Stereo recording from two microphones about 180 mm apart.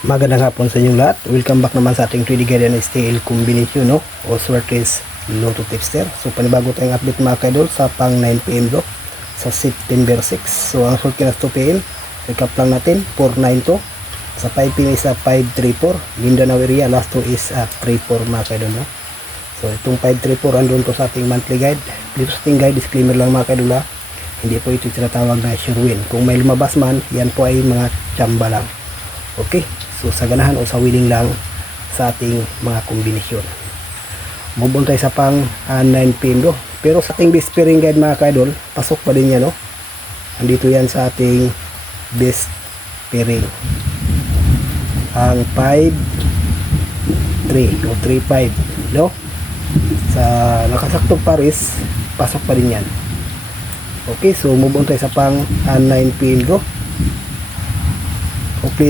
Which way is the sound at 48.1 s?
10° right (ahead or behind).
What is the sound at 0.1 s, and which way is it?
Speech, 10° left (ahead or behind).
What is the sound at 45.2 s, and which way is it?
Speech, 10° right (ahead or behind).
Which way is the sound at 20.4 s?
15° right (ahead or behind).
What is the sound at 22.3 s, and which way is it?
Speech, 10° right (ahead or behind).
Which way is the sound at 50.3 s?
15° right (ahead or behind).